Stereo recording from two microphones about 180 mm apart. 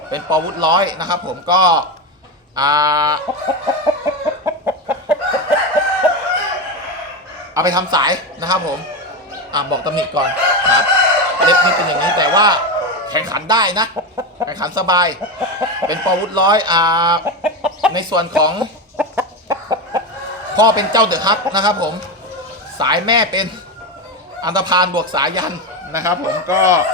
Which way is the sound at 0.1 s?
25° right (ahead or behind).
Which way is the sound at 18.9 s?
15° right (ahead or behind).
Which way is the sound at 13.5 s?
25° right (ahead or behind).